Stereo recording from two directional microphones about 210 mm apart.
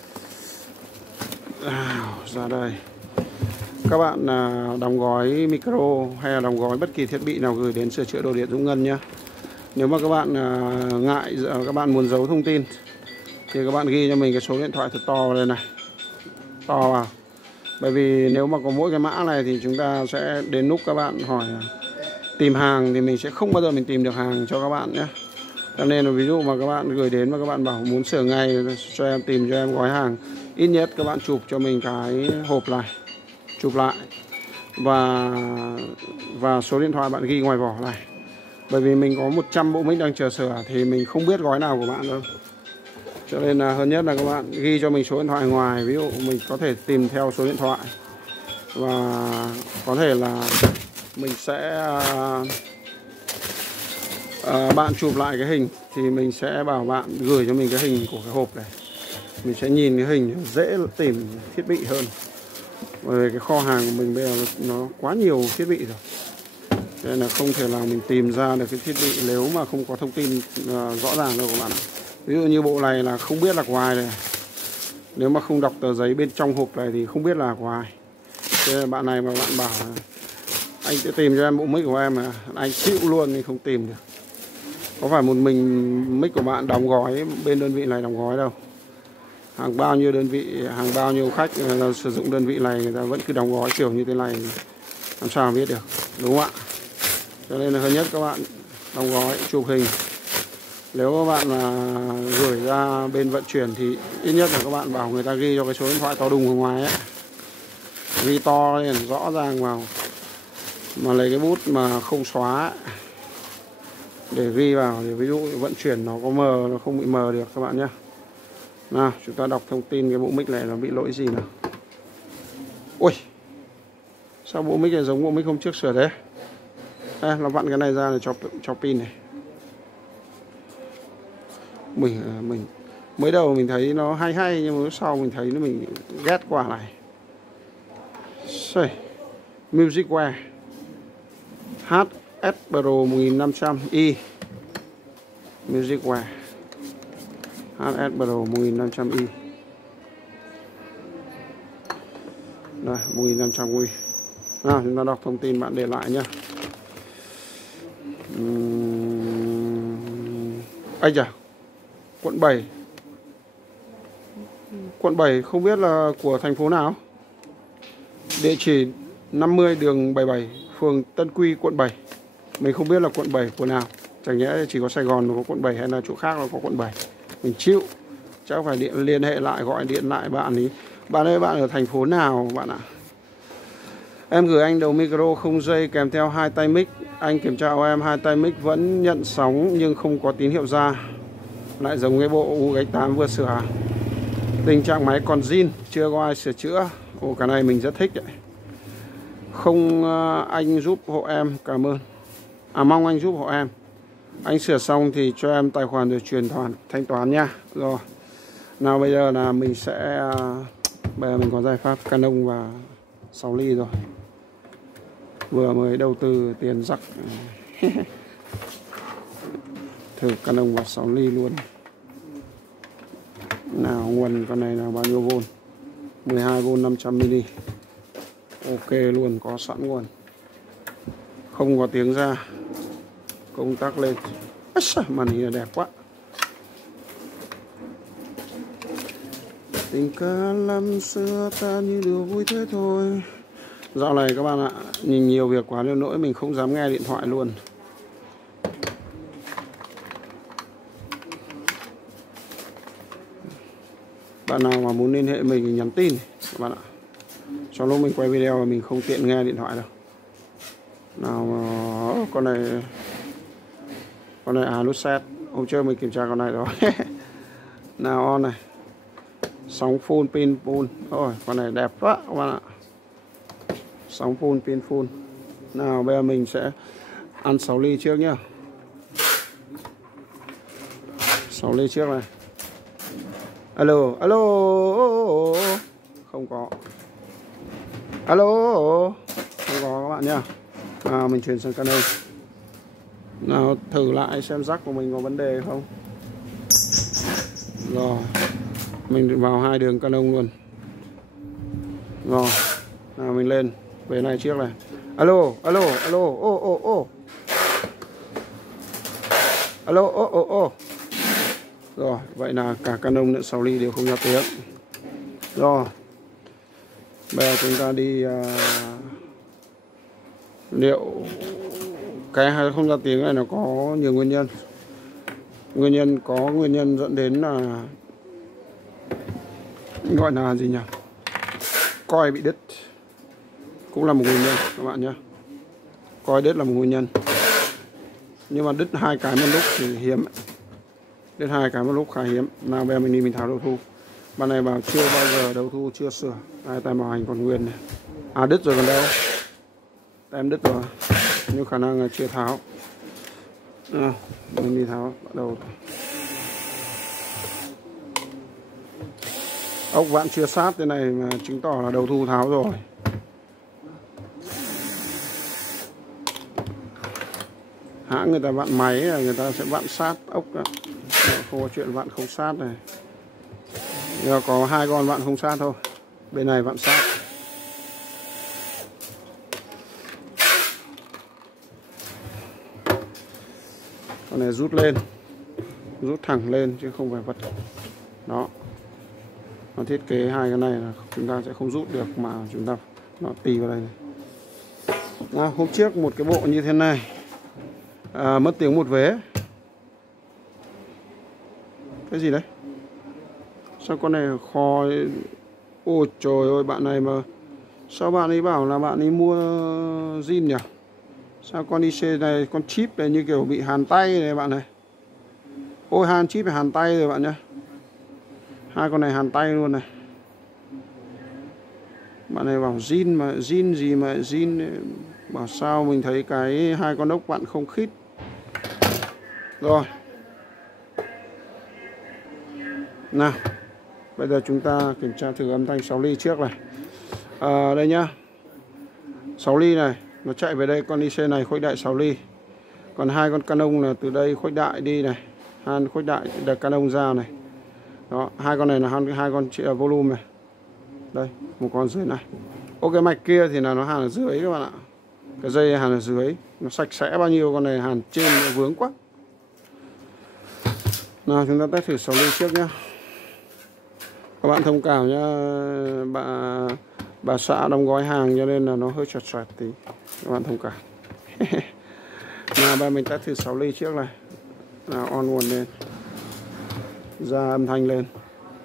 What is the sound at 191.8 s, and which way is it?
Speech, 5° left (ahead or behind).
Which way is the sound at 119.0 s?
5° right (ahead or behind).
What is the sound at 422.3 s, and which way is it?
Speech, centre (ahead or behind).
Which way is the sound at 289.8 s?
10° left (ahead or behind).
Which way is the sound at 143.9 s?
Centre (ahead or behind).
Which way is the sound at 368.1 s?
10° right (ahead or behind).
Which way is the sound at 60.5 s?
15° right (ahead or behind).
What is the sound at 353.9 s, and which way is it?
Speech, 50° right (ahead or behind).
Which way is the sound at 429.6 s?
Centre (ahead or behind).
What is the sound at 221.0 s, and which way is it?
Speech, 50° right (ahead or behind).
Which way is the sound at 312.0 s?
15° left (ahead or behind).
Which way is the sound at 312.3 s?
5° left (ahead or behind).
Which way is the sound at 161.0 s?
Centre (ahead or behind).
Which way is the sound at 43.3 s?
5° left (ahead or behind).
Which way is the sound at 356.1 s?
10° right (ahead or behind).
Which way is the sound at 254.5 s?
Centre (ahead or behind).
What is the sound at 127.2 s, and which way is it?
Speech, centre (ahead or behind).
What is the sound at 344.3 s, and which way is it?
Speech, centre (ahead or behind).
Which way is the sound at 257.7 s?
Centre (ahead or behind).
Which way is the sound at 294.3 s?
20° right (ahead or behind).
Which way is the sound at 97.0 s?
Centre (ahead or behind).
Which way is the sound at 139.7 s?
5° right (ahead or behind).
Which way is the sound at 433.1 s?
Centre (ahead or behind).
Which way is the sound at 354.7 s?
10° right (ahead or behind).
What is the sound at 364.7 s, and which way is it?
Printer, 15° right (ahead or behind).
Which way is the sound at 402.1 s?
Centre (ahead or behind).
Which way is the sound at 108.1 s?
5° right (ahead or behind).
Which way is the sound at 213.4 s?
20° right (ahead or behind).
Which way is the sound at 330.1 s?
5° right (ahead or behind).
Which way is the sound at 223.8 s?
10° right (ahead or behind).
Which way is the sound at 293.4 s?
45° right (ahead or behind).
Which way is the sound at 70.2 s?
15° right (ahead or behind).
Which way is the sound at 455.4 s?
Centre (ahead or behind).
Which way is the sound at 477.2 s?
15° left (ahead or behind).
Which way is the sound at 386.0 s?
Centre (ahead or behind).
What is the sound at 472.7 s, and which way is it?
Speech, centre (ahead or behind).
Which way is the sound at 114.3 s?
Centre (ahead or behind).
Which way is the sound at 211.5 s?
40° right (ahead or behind).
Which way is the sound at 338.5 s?
Centre (ahead or behind).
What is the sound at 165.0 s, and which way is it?
Speech, 5° right (ahead or behind).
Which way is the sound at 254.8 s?
10° left (ahead or behind).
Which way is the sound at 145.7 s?
Centre (ahead or behind).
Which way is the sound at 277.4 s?
45° right (ahead or behind).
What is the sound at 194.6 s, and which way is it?
Speech, 5° left (ahead or behind).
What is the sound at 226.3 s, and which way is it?
Speech, 20° right (ahead or behind).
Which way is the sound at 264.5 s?
5° right (ahead or behind).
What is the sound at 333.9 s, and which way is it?
Speech, centre (ahead or behind).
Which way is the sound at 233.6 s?
Centre (ahead or behind).